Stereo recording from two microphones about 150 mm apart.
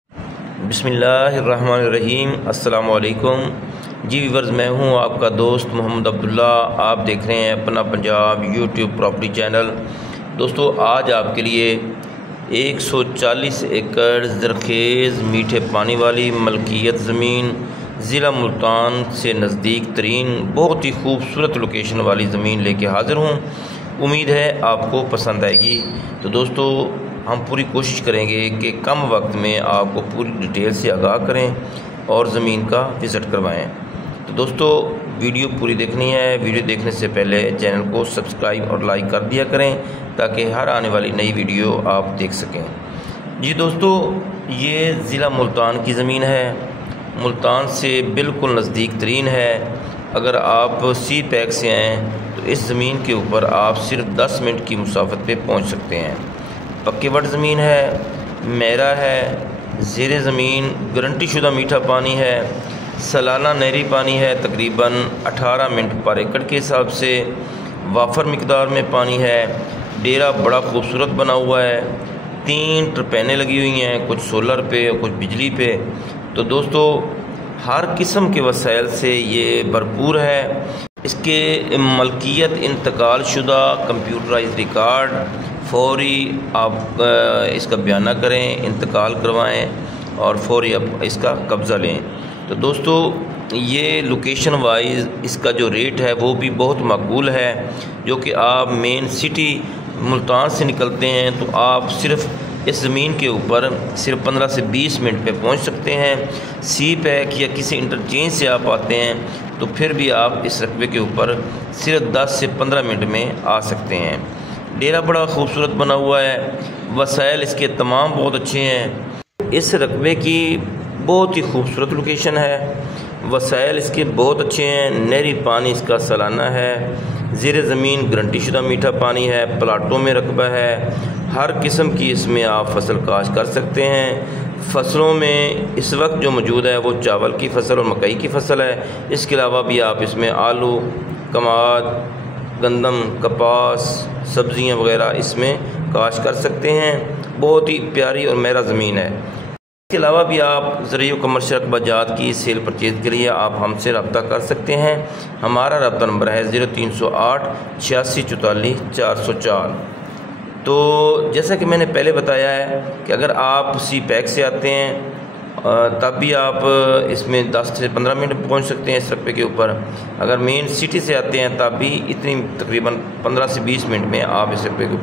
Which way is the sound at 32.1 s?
5° left (ahead or behind).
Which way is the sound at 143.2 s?
10° left (ahead or behind).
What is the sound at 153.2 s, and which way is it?
A man's voice, 15° left (ahead or behind).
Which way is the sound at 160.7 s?
10° left (ahead or behind).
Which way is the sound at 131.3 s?
10° left (ahead or behind).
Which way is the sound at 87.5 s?
5° left (ahead or behind).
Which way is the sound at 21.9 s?
5° left (ahead or behind).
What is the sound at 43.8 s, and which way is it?
A man's voice, 5° left (ahead or behind).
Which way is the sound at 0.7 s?
10° left (ahead or behind).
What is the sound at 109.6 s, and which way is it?
A man's voice, 5° left (ahead or behind).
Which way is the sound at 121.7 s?
15° left (ahead or behind).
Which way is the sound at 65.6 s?
5° left (ahead or behind).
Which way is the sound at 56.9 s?
10° left (ahead or behind).